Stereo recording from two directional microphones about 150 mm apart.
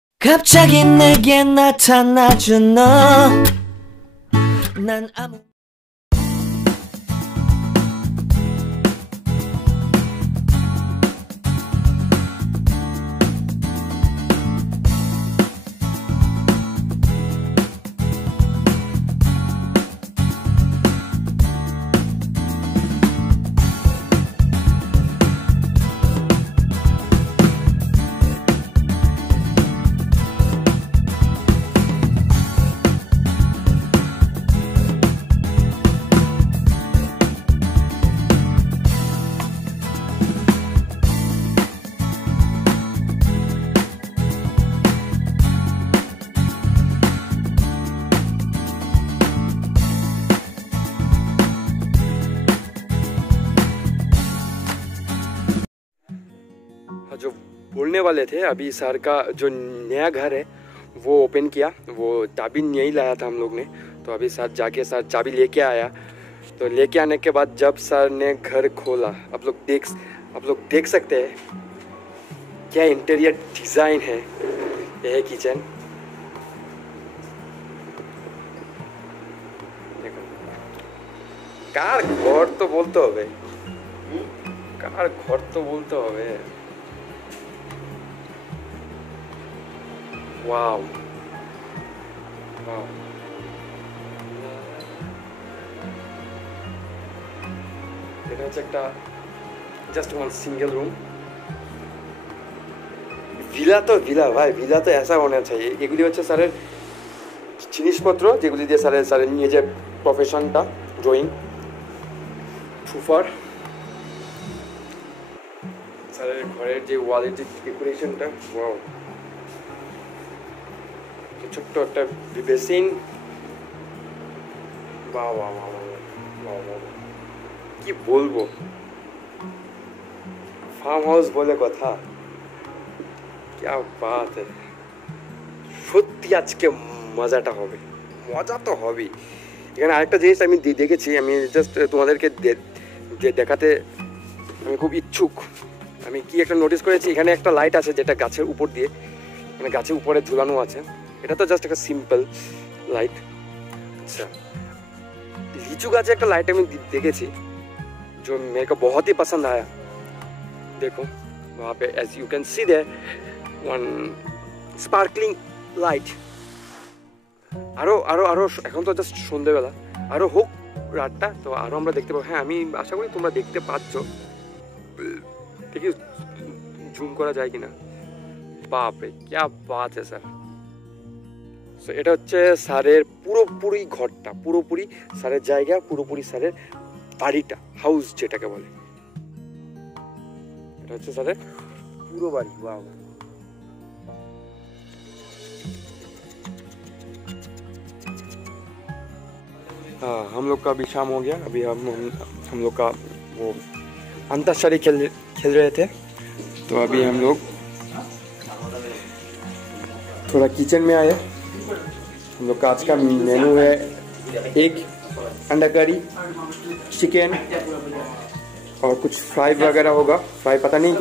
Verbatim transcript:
갑자기 내게 나타나준 너 난 아무 जो बोलने वाले थे अभी सर का जो नया घर है वो ओपन किया, वो चाबी नहीं लाया था हम लोग ने, तो अभी सर जाके सर चाबी लेके आया। तो लेके आने के बाद जब सर ने घर खोला, आप लोग देख आप लोग देख सकते हैं क्या इंटीरियर डिज़ाइन है। यह है किचन, कार घर तो बोलते होवे, कार घर तो बोलते होवे। वाव वाव এটা হচ্ছে একটা just one single room. Villa তো ভিলা ভাই, ভিলা তো ऐसा होना चाहिए। এগুলি হচ্ছে স্যারের জিনিসপত্র যেগুলি দিয়ে স্যারের স্যারের নিয়ে যে প্রফেশনটা ড্রয়িং সুপার। স্যারের ঘরের যে ওয়ালের যে ডেকোরেশনটা, ওয়াও। ছোট্ট একটা বেসিন, বাহ বাহ বাহ বাহ, কি বলবো, ফার্ম হাউস বলে কথা, क्या बात है। সত্যি আজকে মজাটা হবে, মজা তো হবেই। এখানে আরেকটা জিনিস আমি দেখেছি, আমি জাস্ট তোমাদেরকে দেখাতে আমি খুব ইচ্ছুক। আমি কি একটা নোটিস করেছি, এখানে একটা লাইট আছে যেটা গাছের উপর দিয়ে, মানে গাছের উপরে ঝুলানো আছে। এটা তো জাস্ট একটা সিম্পল লাইট। আচ্ছা, লিচু গাছে একটা লাইট আমি দেখেছি जो मेरे को बहुत ही पसंद आया। देखो वहाँ पे as you can see there one sparkling light. আরো আরো আরো এখন তো জাস্ট সন্ধ্যাবেলা, আরো হোক রাতটা, তো আরো আমরা দেখতে পাবো। হ্যাঁ, আমি আশা করি তোমরা দেখতে পাচ্ছ। দেখি জুম করা যায় কিনা। বাপ রে, क्या बात है স্যার। সো এটা হচ্ছে স্যারের পুরোপুরি ঘরটা, পুরোপুরি স্যারের জায়গা, পুরোপুরি স্যারের বাড়িটা, হাউস যেটাকে বলে। এটা হচ্ছে স্যারের পুরো বাড়ি। ওয়াও, हाँ, हम लोग का अभी शाम हो गया। अभी हम हम लोग का वो अंताक्षरी खेल खेल रहे थे, तो अभी हम लोग थोड़ा किचन में आए। हम लोग का आज का मेनू है एग, अंडा करी, चिकन और कुछ फ्राई वगैरह होगा। फ्राई पता नहीं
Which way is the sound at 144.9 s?
15° right (ahead or behind).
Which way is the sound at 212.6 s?
20° left (ahead or behind).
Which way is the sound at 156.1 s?
5° right (ahead or behind).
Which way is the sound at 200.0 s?
Centre (ahead or behind).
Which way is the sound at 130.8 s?
15° right (ahead or behind).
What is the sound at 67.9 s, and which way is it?
Speech, 10° right (ahead or behind).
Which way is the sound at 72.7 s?
10° right (ahead or behind).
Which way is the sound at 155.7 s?
20° right (ahead or behind).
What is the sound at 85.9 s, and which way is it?
Speech, 5° right (ahead or behind).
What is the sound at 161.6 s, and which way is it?
Speech, 5° right (ahead or behind).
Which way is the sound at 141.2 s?
Centre (ahead or behind).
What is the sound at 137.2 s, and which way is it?
Speech, centre (ahead or behind).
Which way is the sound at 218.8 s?
25° left (ahead or behind).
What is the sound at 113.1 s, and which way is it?
Speech, centre (ahead or behind).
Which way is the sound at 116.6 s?
10° right (ahead or behind).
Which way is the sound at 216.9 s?
30° left (ahead or behind).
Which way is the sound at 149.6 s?
15° right (ahead or behind).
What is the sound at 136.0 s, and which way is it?
Speech, 10° right (ahead or behind).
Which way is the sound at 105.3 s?
Centre (ahead or behind).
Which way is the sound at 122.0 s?
5° right (ahead or behind).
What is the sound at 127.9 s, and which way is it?
Speech, 20° right (ahead or behind).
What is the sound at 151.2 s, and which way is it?
Speech, 10° right (ahead or behind).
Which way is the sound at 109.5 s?
20° left (ahead or behind).